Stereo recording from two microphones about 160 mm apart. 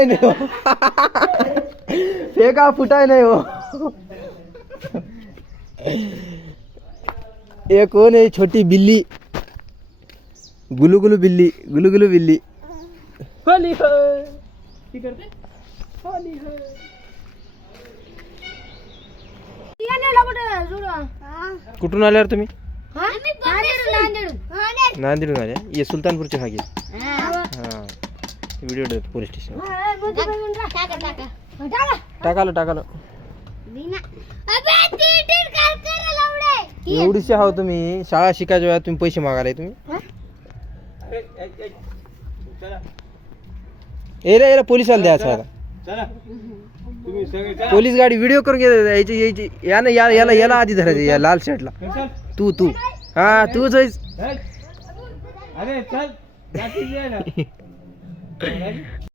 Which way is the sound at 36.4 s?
15° right (ahead or behind).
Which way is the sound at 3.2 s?
20° right (ahead or behind).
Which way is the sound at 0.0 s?
45° right (ahead or behind).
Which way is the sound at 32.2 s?
25° right (ahead or behind).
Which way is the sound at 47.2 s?
45° right (ahead or behind).